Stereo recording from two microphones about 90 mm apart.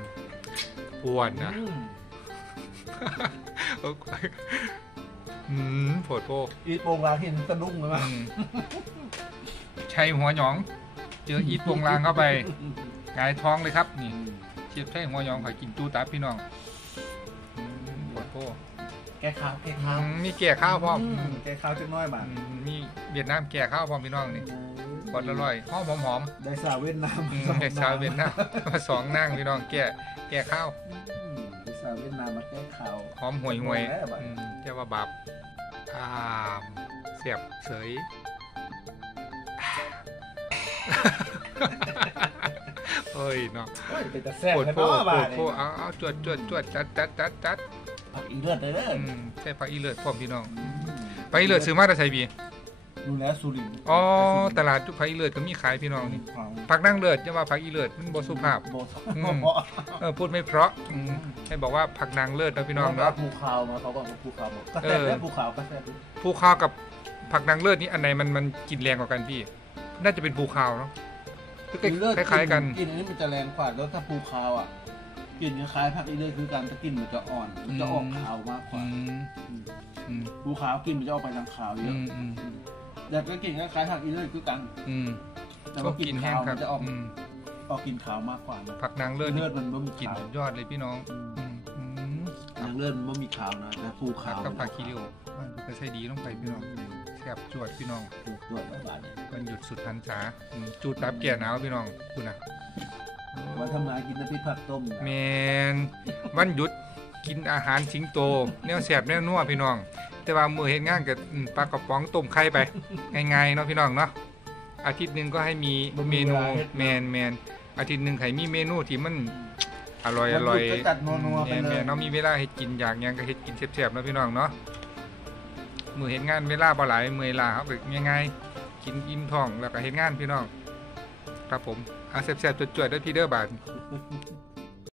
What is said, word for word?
อ้วนนะอืมโผดโผอีทโปงลางเห็นสะดุ้งเลยมั้ยใช่หัวหยองเจออีทโปงลางเข้าไปหงายท้องเลยครับนี่เชียบใช่หัวหยองขอกินจูตับพี่น้องโผดโผแก่ข้าวแก่ข้าวมีแก่ข้าวพร้อมแก่ข้าวจังน้อยบาทมีเวียดนามแก่ข้าวพร้อมพี่น้องนี่บอลอร่อยหอมหอมได้สาวเวียดนามได้สาวเวียดนามมาสองนั่งพี่น้องแก่แก่ข้าวได้สาวเวียดนามมาแก่ข้าวหอมห่วยห่วยเจ้าว่าบาปอ่าเสียบเสยเอ้ยเนาะปวดโผล่ปวดโผล่เอาเอาจวดจวดจวดจัดจัดจัดจัดผักอีเลือดเลยเด้อใช่ผักอีเลือดพร้อมพี่น้องผักอีเลือดซื้อมาแต่ใส่บีดูแลสุรินทร์อ๋อตลาดจุผักอีเลือดก็มีขายพี่น้องนี่ผักนั่งเลือดจะว่าผักอีเลือดมันโบสุภาพเออพูดไม่เพราะให้บอกว่าผักนางเลือดนะพี่น้องเนาะภูเขามาเขาบอกภูเขาบอกก็แซ่บภูเขาก็แซ่บภูเขากับผักนางเลือดนี่อันไหนมันมันกินแรงกว่ากันพี่น่าจะเป็นภูเขาเนาะคล้ายๆกันกินนี้มันจะแรงกว่าแล้วถ้าภูเขาอ่ะกินคล้ายผักอีเลือดคือการจะกินมันจะอ่อนมันจะออกขาวมากกว่าภูเขากินมันจะออกไปทางขาวเยอะแต่ก็กินคล้ายๆผักอีเลือดคือกันแต่ว่ากินขาวมันจะออกออกกินขาวมากกว่าผักนางเลือดเลือดมันไม่มีกลิ่นสุดยอดเลยพี่น้องนางเลือดมันไม่มีขาวนะแต่ภูเขากับผักขี้ริ้วก็ใช้ดีลงไปพี่น้องแซ่บจวดพี่น้องจวดแล้วบาดมันหยุดสุดทันช้าจูดตับแก่หนาวพี่น้องคุณนะวันทำงานกินน้ำพริกผักต้มแมนวันหยุดกินอาหารสิงโตแนวแซ่บแนวนัวพี่น้องแต่ว่ามือเห็นงานกับปลากระป๋องต้มไข่ไปง่ายๆเนาะพี่น้องเนาะอาทิตย์หนึ่งก็ให้มีเมนูแมนแมนอาทิตย์หนึ่งให้มีเมนูที่มันอร่อยอร่อยแมนแมนเนาะมีเวลาให้กินอย่างยังก็ให้กินแซ่บๆเนาะพี่น้องเนาะมือเห็นงานเวลาบ่หลายมือลาเขาก็ง่ายๆกินอิ่มท้องแล้วก็เห็นงานพี่น้องครับผมอาแซ่บๆจวดๆด้วยพี่เด้อบาท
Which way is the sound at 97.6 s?
15° left (ahead or behind).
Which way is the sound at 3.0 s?
5° right (ahead or behind).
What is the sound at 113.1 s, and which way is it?
Speech, 15° right (ahead or behind).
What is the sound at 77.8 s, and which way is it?
Speech, 15° right (ahead or behind).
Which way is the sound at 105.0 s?
15° right (ahead or behind).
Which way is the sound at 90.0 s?
5° right (ahead or behind).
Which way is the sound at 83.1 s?
90° right.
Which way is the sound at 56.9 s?
10° right (ahead or behind).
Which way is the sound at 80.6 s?
90° right.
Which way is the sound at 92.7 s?
90° right.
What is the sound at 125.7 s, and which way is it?
Speech, 10° right (ahead or behind).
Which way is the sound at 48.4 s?
80° right.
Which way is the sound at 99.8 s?
5° left (ahead or behind).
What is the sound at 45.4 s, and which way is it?
Speech, 5° right (ahead or behind).